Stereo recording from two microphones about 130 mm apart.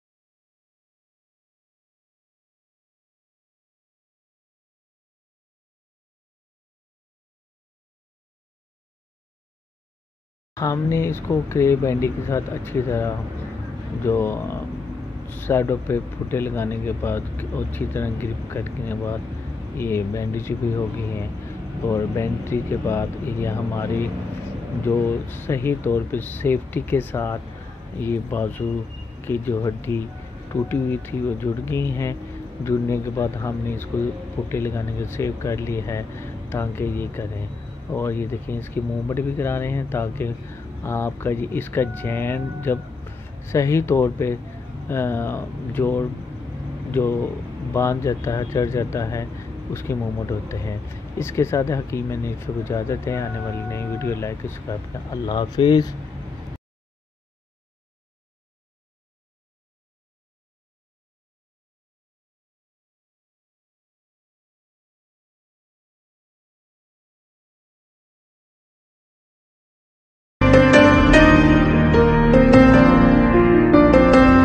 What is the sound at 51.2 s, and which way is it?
Speech, 20° left (ahead or behind).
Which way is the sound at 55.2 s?
35° left (ahead or behind).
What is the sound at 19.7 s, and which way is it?
Speech, 20° left (ahead or behind).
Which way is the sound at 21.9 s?
20° left (ahead or behind).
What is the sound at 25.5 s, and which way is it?
Speech, 15° left (ahead or behind).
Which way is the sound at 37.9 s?
15° left (ahead or behind).